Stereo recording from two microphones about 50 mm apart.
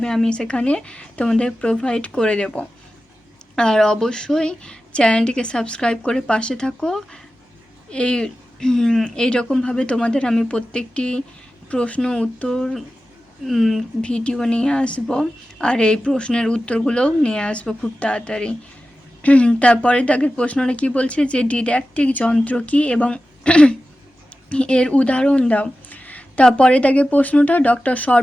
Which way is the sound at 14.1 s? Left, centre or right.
Centre.